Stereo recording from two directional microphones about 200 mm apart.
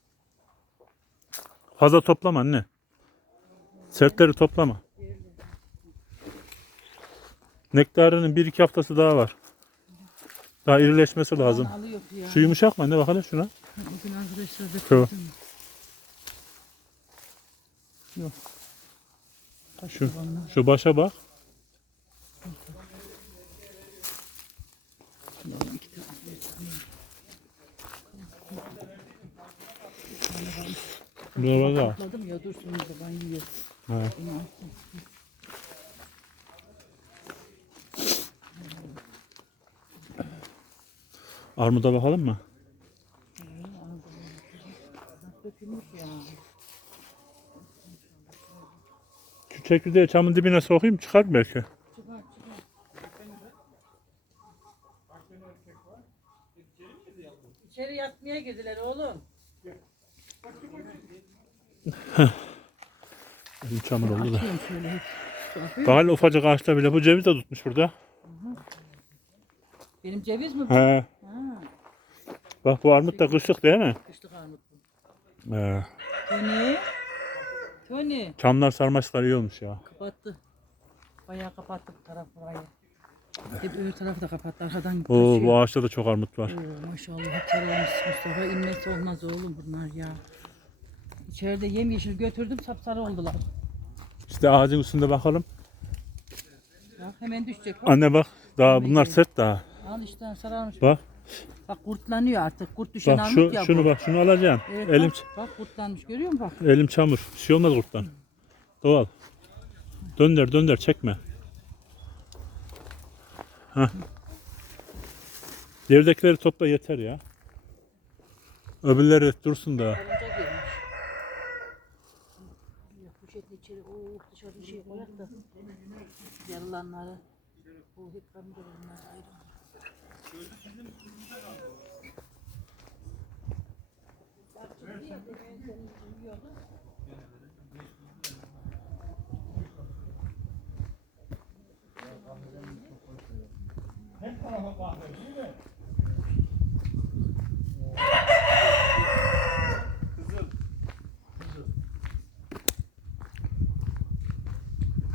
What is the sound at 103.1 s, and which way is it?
Speech, 40° left (ahead or behind).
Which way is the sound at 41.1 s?
20° left (ahead or behind).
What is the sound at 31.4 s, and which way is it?
Speech, 35° left (ahead or behind).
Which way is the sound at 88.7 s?
60° right (ahead or behind).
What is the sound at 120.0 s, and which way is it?
Chicken, 55° right (ahead or behind).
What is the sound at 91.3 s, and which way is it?
Speech, 50° right (ahead or behind).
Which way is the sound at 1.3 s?
10° left (ahead or behind).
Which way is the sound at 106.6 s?
40° left (ahead or behind).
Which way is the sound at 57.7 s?
55° right (ahead or behind).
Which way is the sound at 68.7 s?
25° right (ahead or behind).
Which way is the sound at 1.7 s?
15° left (ahead or behind).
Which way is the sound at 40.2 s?
35° left (ahead or behind).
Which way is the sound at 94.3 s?
20° left (ahead or behind).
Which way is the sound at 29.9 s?
35° left (ahead or behind).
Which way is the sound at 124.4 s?
10° right (ahead or behind).